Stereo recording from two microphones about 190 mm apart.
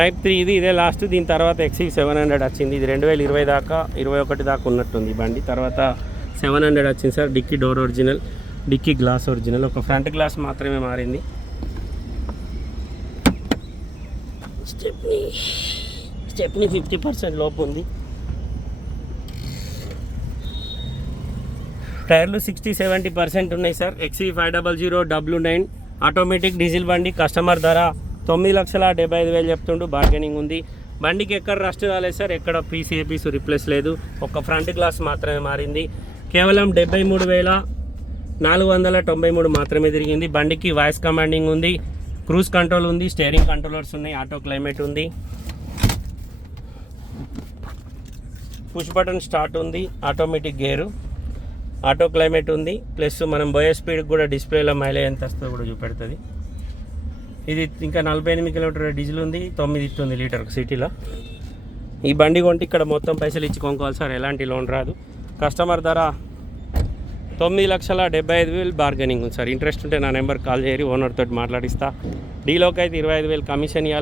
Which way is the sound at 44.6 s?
15° right (ahead or behind).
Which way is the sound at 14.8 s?
25° left (ahead or behind).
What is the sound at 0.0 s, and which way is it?
Speech, 5° right (ahead or behind).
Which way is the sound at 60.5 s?
10° right (ahead or behind).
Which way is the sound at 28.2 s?
15° right (ahead or behind).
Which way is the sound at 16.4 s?
25° left (ahead or behind).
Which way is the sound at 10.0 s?
5° right (ahead or behind).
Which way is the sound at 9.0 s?
20° right (ahead or behind).